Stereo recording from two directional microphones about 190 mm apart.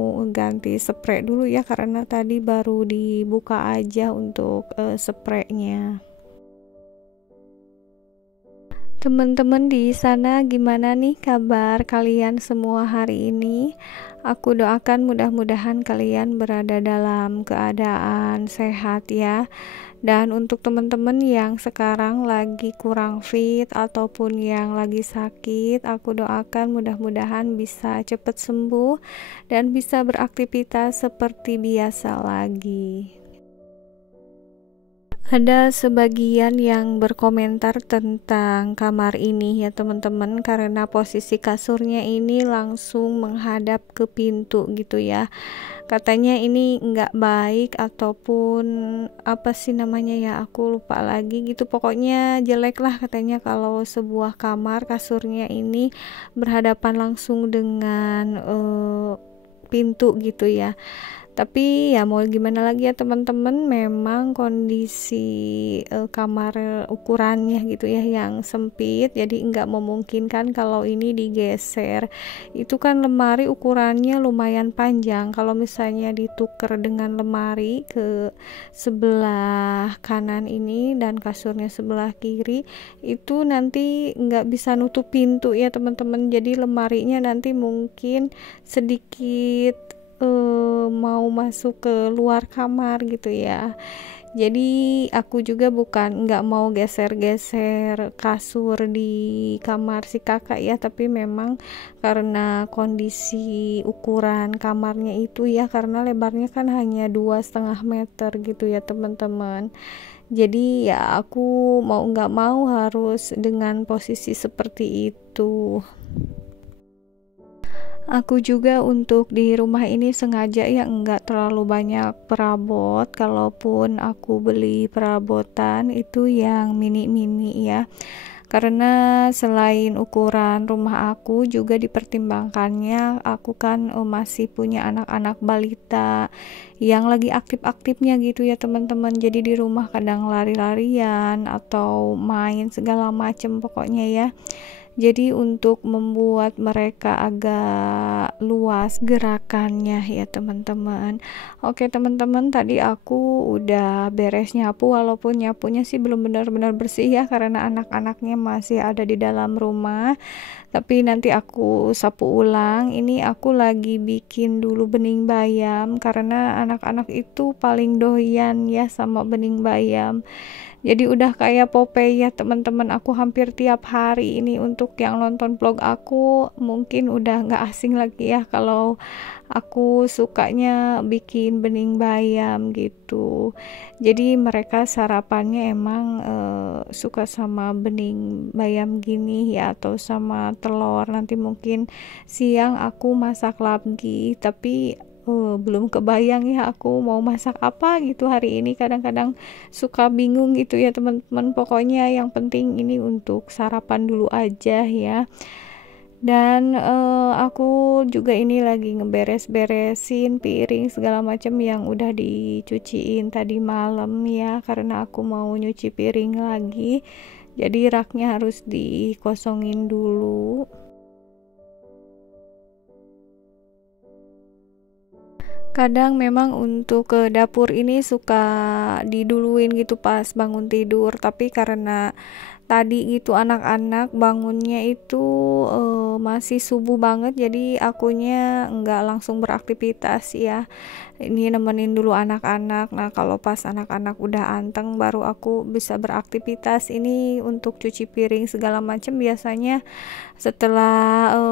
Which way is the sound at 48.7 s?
25° left (ahead or behind).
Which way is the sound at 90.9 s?
25° left (ahead or behind).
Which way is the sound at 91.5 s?
35° left (ahead or behind).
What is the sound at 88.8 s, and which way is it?
A woman's voice, 40° left (ahead or behind).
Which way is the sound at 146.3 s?
40° left (ahead or behind).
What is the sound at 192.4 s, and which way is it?
Speech, 40° left (ahead or behind).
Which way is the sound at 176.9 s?
40° left (ahead or behind).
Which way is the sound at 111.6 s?
25° left (ahead or behind).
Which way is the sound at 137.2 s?
40° left (ahead or behind).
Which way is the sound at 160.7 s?
45° left (ahead or behind).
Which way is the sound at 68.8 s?
40° left (ahead or behind).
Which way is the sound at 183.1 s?
30° left (ahead or behind).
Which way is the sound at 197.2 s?
35° left (ahead or behind).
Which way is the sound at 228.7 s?
45° left (ahead or behind).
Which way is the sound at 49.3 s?
40° left (ahead or behind).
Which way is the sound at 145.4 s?
25° left (ahead or behind).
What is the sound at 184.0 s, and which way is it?
Speech, 40° left (ahead or behind).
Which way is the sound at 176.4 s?
25° left (ahead or behind).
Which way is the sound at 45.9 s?
40° left (ahead or behind).